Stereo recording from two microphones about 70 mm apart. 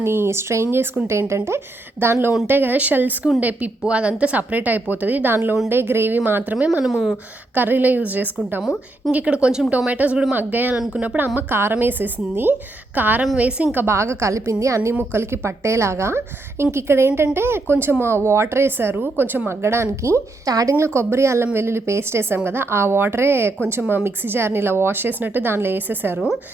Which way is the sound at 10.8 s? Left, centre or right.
Centre.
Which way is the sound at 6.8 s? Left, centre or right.
Centre.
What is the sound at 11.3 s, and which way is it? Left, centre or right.
A woman's voice, right.